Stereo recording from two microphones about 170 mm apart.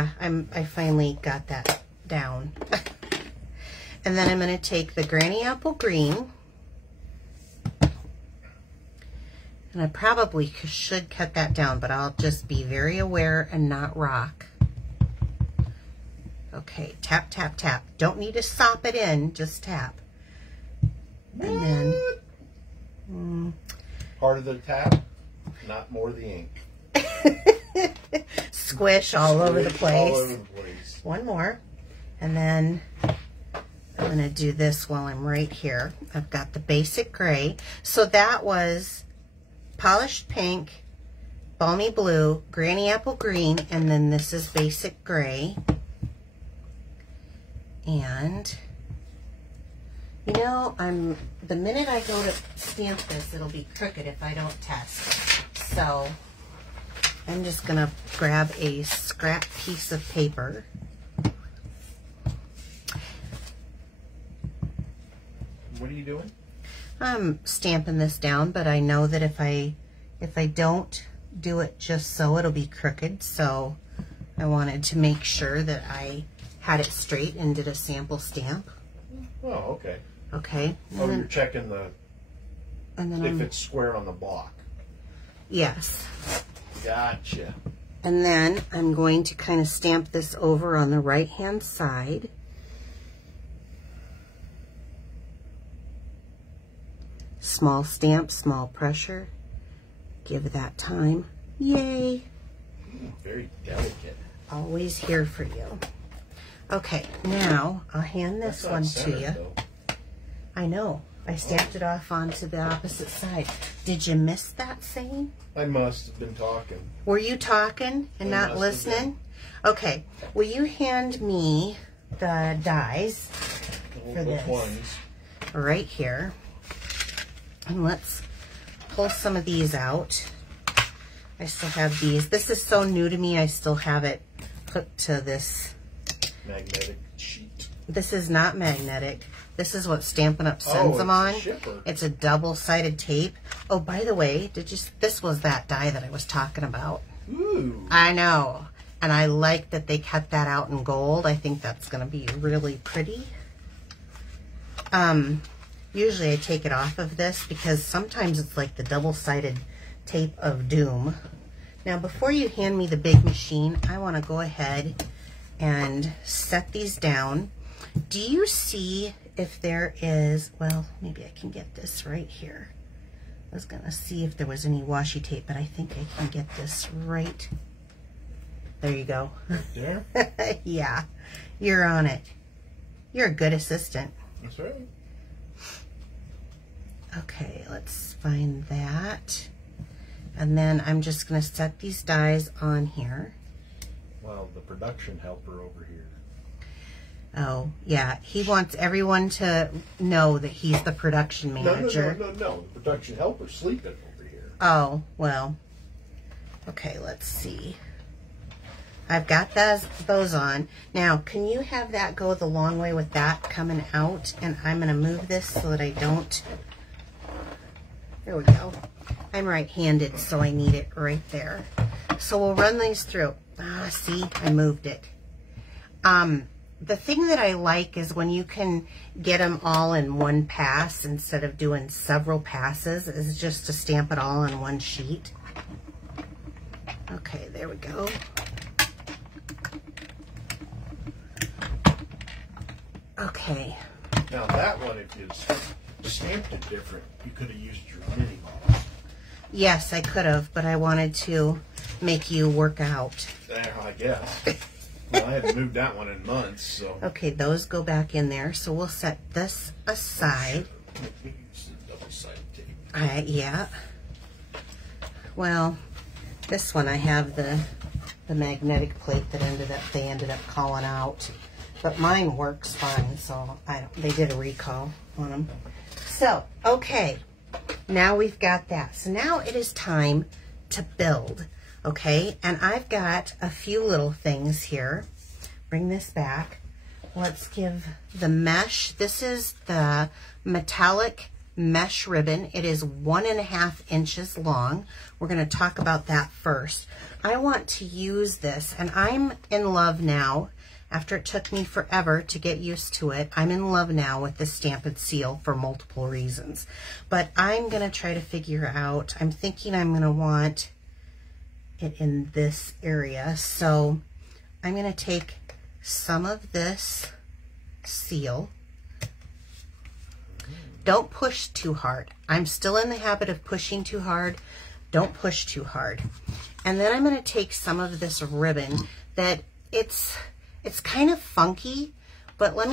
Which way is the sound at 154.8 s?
Centre (ahead or behind).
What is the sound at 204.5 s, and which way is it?
Speech, centre (ahead or behind).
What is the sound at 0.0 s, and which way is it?
A woman's voice, centre (ahead or behind).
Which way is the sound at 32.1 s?
15° right (ahead or behind).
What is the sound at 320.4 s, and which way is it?
A woman's voice, centre (ahead or behind).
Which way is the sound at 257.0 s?
Centre (ahead or behind).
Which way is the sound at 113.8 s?
20° left (ahead or behind).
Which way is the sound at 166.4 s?
Centre (ahead or behind).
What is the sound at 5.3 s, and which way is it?
Speech, centre (ahead or behind).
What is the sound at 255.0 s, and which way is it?
A woman's voice, 5° left (ahead or behind).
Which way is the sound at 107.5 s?
Centre (ahead or behind).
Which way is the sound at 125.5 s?
5° left (ahead or behind).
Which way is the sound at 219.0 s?
Centre (ahead or behind).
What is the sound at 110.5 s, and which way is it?
A woman's voice, 10° right (ahead or behind).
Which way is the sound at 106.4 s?
Centre (ahead or behind).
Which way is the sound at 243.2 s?
15° left (ahead or behind).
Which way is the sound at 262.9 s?
10° left (ahead or behind).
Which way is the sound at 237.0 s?
Centre (ahead or behind).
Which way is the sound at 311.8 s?
Centre (ahead or behind).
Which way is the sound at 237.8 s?
Centre (ahead or behind).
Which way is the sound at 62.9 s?
Centre (ahead or behind).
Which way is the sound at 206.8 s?
Centre (ahead or behind).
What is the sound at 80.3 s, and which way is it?
Speech, 10° left (ahead or behind).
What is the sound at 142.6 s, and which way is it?
Speech, centre (ahead or behind).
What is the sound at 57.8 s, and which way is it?
Speech, centre (ahead or behind).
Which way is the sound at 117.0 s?
Centre (ahead or behind).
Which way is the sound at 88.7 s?
25° left (ahead or behind).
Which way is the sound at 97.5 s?
15° left (ahead or behind).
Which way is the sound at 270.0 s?
20° left (ahead or behind).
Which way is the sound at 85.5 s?
15° left (ahead or behind).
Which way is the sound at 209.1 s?
Centre (ahead or behind).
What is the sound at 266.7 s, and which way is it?
Speech, 10° left (ahead or behind).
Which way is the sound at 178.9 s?
10° right (ahead or behind).